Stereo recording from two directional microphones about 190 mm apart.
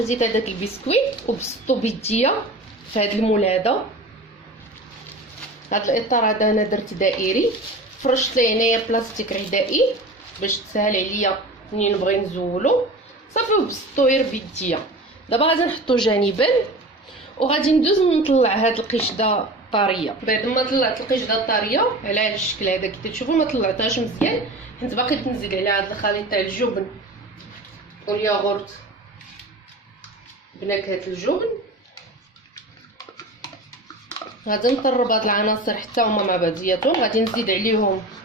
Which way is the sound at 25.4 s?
50° left (ahead or behind).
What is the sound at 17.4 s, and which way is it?
A woman's voice, 30° left (ahead or behind).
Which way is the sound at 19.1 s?
30° left (ahead or behind).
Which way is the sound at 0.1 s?
35° left (ahead or behind).